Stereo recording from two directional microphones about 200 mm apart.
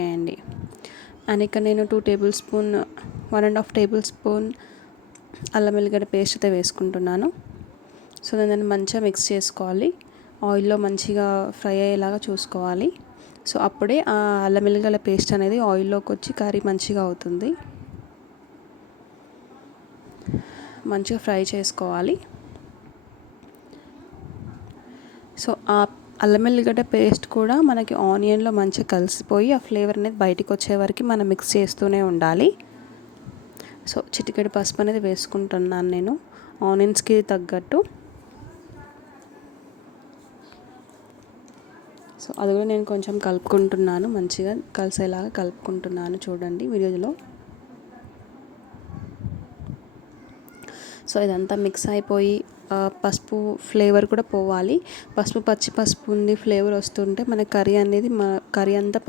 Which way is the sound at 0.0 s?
50° left (ahead or behind).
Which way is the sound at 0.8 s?
45° left (ahead or behind).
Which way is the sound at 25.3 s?
45° left (ahead or behind).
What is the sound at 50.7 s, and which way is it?
Speech, 40° left (ahead or behind).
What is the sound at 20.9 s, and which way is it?
A woman's voice, 45° left (ahead or behind).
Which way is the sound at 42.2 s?
25° left (ahead or behind).